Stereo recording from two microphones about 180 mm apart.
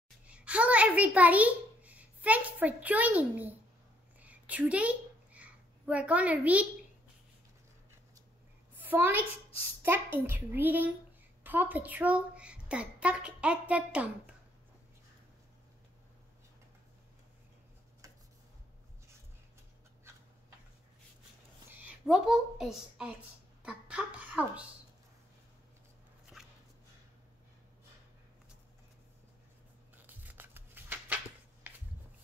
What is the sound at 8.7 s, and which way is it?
A child's voice, 10° right (ahead or behind).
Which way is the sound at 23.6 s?
5° right (ahead or behind).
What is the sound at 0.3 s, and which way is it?
A child's voice, 5° right (ahead or behind).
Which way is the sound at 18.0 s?
20° right (ahead or behind).